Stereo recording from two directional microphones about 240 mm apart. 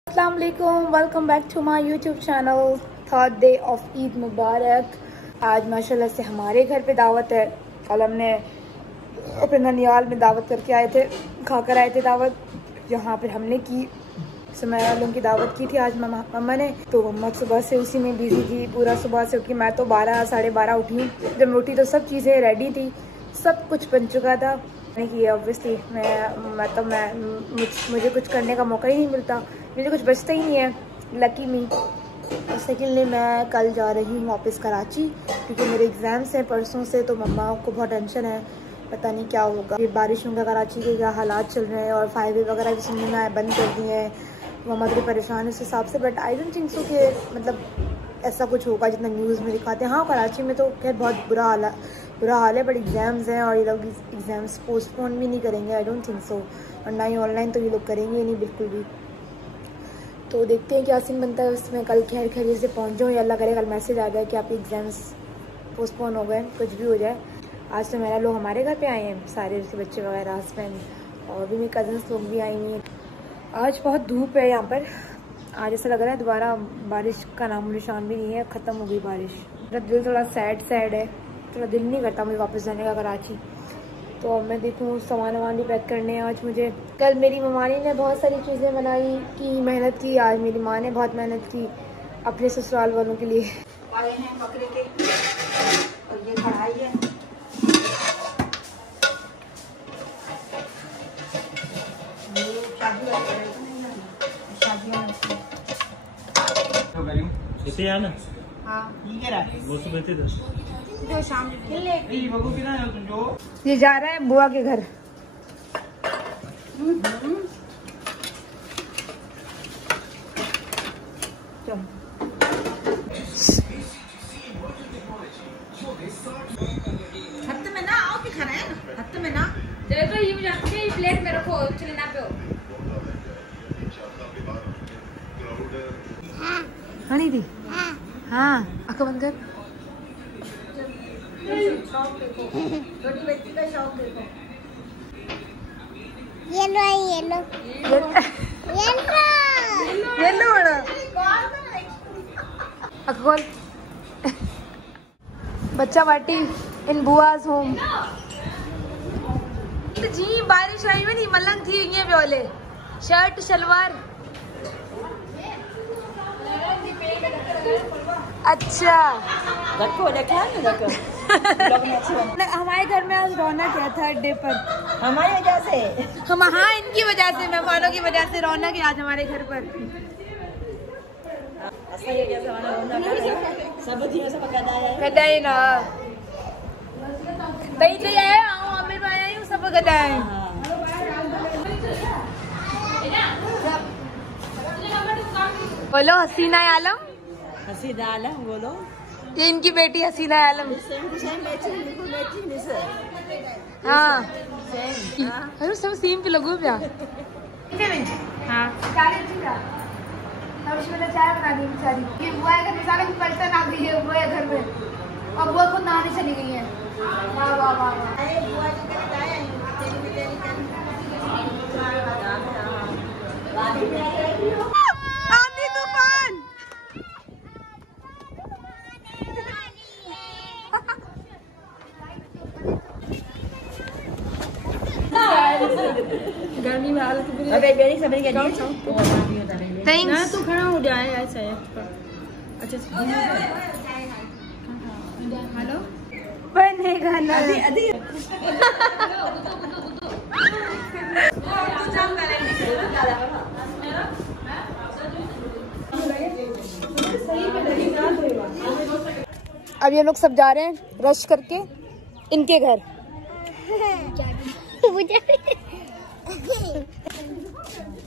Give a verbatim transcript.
अस्सलाम वालेकुम, welcome back to my YouTube channel. Third day of Eid मुबारक। आज माशाल्लाह से हमारे घर पे दावत है। कल हमने अपने ननियाल में दावत करके आए थे, खाकर आए थे दावत। यहाँ पर हमने की समय वालों की दावत की थी आज मम्मा मम्मा ने। तो मम्मा सुबह से उसी में बिजी थी, पूरा सुबह से उठी। मैं तो बारह साढ़े बारह उठी हूँ। जब मैं उठी तो सब चीज़ें रेडी थी, सब कुछ बन चुका था। मैंने किया ऑब्वियसली मैं मतलब मैं मुझ, मुझे कुछ करने का मौका ही नहीं मिलता, मुझे कुछ बचता ही नहीं है। लकी मी। सेकेंडली मैं कल जा रही हूँ वापस कराची, क्योंकि मेरे एग्ज़ाम्स हैं परसों से। तो मम्मा को बहुत टेंशन है, पता नहीं क्या होगा। ये बारिशों का कराची के क्या हालात चल रहे हैं, और फाइव वगैरह भी सुनने में आए बंद कर दिए हैं। मम्मा थोड़ी परेशान है इस हिसाब से। But I don't think so कि मतलब ऐसा कुछ होगा जितना न्यूज़ में दिखाते हैं। हाँ, कराची में तो खैर बहुत बुरा हाल बुरा हाल है, बट एग्ज़ाम्स हैं और ये लोग एग्ज़ाम्स पोस्टपोन भी नहीं करेंगे, आई डोंट थिंक सो। और ना ही ऑनलाइन तो ये लोग करेंगे ही नहीं बिल्कुल भी। तो देखते हैं क्या सीन बनता है उसमें। कल खैर खैरियत से पहुँच जाऊँ, या अल्लाह करे कल मैसेज आ जाए कि आपके एग्ज़ाम्स पोस्टपोन हो गए, कुछ भी हो जाए। आज तो मेरा लोग हमारे घर पे आए हैं, सारे उसके बच्चे वगैरह, हस्बैंड, और भी मेरे कज़न्स लोग भी आई हुई हैं। आज बहुत धूप है यहाँ पर। आज ऐसा लग रहा है दोबारा बारिश का नाम निशान भी नहीं है, ख़त्म हो गई बारिश। मेरा दिल थोड़ा सैड सैड है, थोड़ा दिल नहीं करता मुझे वापस जाने का कराची। तो अब मैं देखूँ सामान वामान भी पैक करने हैं आज मुझे। कल मेरी ममानी ने बहुत सारी चीज़ें बनाई की, मेहनत की। आज मेरी माँ ने बहुत मेहनत की अपने ससुराल वालों के लिए। आए हैं बकरे के, और ये कढ़ाई है। इसे आना हाँ ठीक है वो सुबह से दस जो शाम खेलने ए बबू किना है तुम जो ये जा रहा है बुआ के घर। चल हफ्ते में ना आओ भी खाना है ना, हफ्ते में ना देखो ये मुझे प्लेट में रखो, चले ना पे हनी दी। हाँ आँखें बंद कर। छोटी बच्ची का शौक देखो। ये लो ये लो ये लो ये लो बड़ा अकबर बच्चा पार्टी इन बुआज होम जी। बारिश आई में नहीं मलंग थी ये बोले शर्ट शलवार। अच्छा देखो देखा ना देखो हमारे घर में आज रौनक है थर्ड डे पर, हमारी वजह से। हम हाँ इनकी वजह से, मेहमानों की वजह से रौनक है आज हमारे घर पर। गदाई ना तई तई आए आओ आमिर भाई आई हूँ सब गदाई। बोलो हसीना आलम, हसीना आलम बोलो। ये इनकी बेटी हसीना आलम। हाँ अरे सब सेम पे लगो क्या। हाँ चाय बना दी बेचारी। ये बुआ का मिसाल की पलटन आ गई है बुआ घर में, और बुआ खुद नहाने चली गई है। वाह वाह वाह। गर्मी में हालत बुरी है। अबे बेरी सब के लिए थैंक्स। तू खड़ा हो जाए ऐसा है। अच्छा हेलो बनेगा ना अभी अभी अब ये लोग सब जा रहे हैं रश करके इनके घर।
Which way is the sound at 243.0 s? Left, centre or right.
Centre.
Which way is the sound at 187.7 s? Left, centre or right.
Centre.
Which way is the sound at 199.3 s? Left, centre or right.
Centre.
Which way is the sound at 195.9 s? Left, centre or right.
Centre.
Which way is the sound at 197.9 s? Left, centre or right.
Left.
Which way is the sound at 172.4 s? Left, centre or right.
Centre.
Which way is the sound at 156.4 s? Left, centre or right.
Centre.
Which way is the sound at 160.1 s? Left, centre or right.
Centre.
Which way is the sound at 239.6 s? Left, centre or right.
Centre.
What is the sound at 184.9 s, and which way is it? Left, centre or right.
A woman's voice, centre.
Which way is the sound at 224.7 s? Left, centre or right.
Centre.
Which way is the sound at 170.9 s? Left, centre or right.
Centre.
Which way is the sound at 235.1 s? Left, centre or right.
Centre.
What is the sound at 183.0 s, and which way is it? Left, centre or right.
A woman's voice, right.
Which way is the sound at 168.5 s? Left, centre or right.
Centre.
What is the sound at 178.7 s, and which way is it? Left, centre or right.
A woman's voice, centre.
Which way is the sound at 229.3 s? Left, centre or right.
Centre.